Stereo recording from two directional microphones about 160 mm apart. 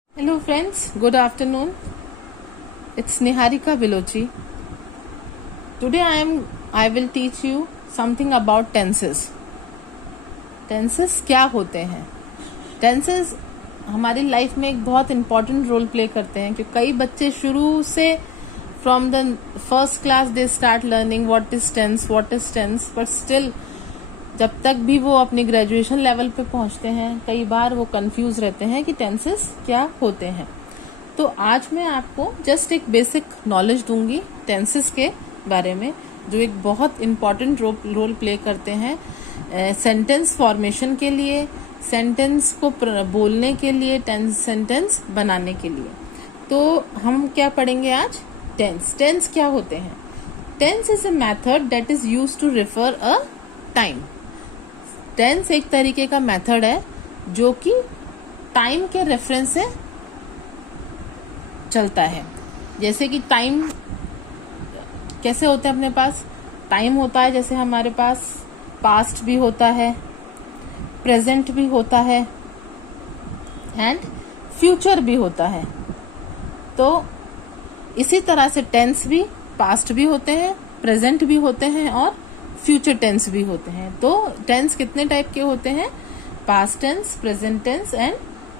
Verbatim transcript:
Hello friends, good afternoon. It's Niharika Vilochi. Today I am I will teach you something about tenses. Tenses क्या होते हैं? Tenses हमारी life में एक बहुत इम्पोर्टेंट रोल प्ले करते हैं क्योंकि कई बच्चे शुरू से from the first class they start learning what is tense what is tense but still जब तक भी वो अपनी ग्रेजुएशन लेवल पे पहुंचते हैं कई बार वो कंफ्यूज रहते हैं कि टेंसेस क्या होते हैं. तो आज मैं आपको जस्ट एक बेसिक नॉलेज दूंगी टेंसेस के बारे में जो एक बहुत इम्पॉर्टेंट रोल प्ले करते हैं सेंटेंस फॉर्मेशन के लिए, सेंटेंस को बोलने के लिए, टेंस सेंटेंस बनाने के लिए. तो हम क्या पढ़ेंगे आज? टेंस. टेंस क्या होते हैं? Tense is a method that is used to refer a time. Tense एक तरीके का मेथड है जो कि टाइम के रेफरेंस से चलता है. जैसे कि टाइम कैसे होता है अपने पास? टाइम होता है जैसे हमारे पास पास्ट भी होता है, प्रेजेंट भी होता है एंड फ्यूचर भी होता है. तो इसी तरह से टेंस भी पास्ट भी होते हैं, प्रेजेंट भी होते हैं और फ्यूचर टेंस भी होते हैं. तो टेंस कितने टाइप के होते हैं? Past tense, present tense and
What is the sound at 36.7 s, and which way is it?
A woman's voice, 45° left (ahead or behind).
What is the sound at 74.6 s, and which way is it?
A woman's voice, 45° left (ahead or behind).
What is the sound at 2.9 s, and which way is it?
A woman's voice, 55° left (ahead or behind).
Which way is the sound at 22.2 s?
55° left (ahead or behind).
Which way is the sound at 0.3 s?
60° left (ahead or behind).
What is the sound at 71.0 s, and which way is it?
A woman's voice, 55° left (ahead or behind).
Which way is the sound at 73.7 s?
55° left (ahead or behind).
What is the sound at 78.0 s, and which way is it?
A woman's voice, 50° left (ahead or behind).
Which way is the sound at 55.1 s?
55° left (ahead or behind).